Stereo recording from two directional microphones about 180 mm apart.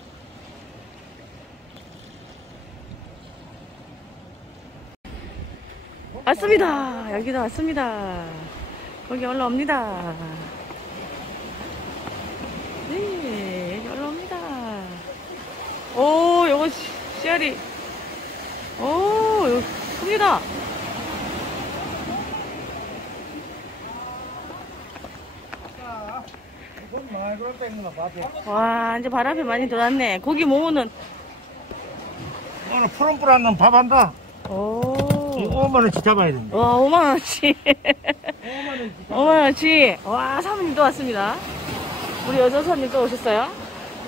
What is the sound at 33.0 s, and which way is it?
Speech, 35° right (ahead or behind).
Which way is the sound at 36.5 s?
Centre (ahead or behind).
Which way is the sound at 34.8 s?
Centre (ahead or behind).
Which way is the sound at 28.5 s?
5° right (ahead or behind).